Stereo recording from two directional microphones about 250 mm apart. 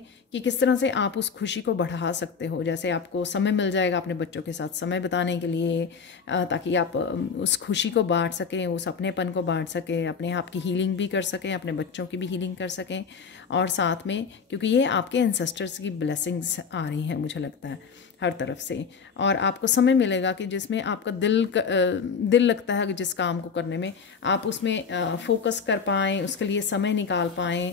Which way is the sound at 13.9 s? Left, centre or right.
Left.